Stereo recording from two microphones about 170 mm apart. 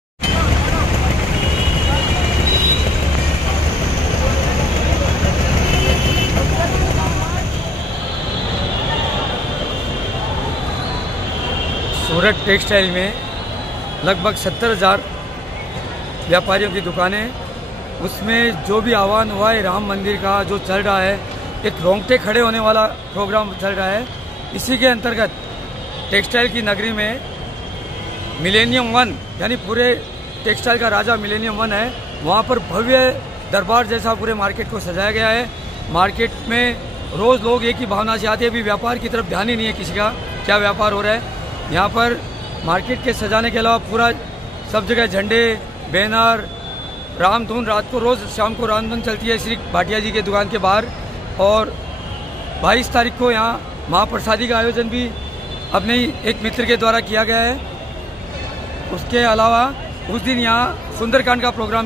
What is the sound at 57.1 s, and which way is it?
Speech, 15° right (ahead or behind).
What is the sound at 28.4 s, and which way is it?
Speech, 5° right (ahead or behind).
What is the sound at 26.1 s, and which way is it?
Speech, 10° left (ahead or behind).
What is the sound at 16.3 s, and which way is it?
Speech, 10° right (ahead or behind).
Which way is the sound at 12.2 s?
5° right (ahead or behind).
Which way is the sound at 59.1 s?
5° right (ahead or behind).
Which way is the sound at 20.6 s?
5° right (ahead or behind).